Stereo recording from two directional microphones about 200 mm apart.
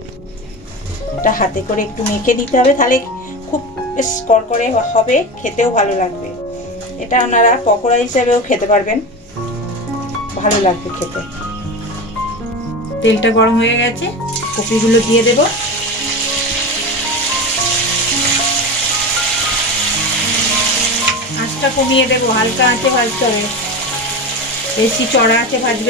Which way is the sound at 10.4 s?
35° left (ahead or behind).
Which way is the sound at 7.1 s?
40° left (ahead or behind).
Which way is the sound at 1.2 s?
40° left (ahead or behind).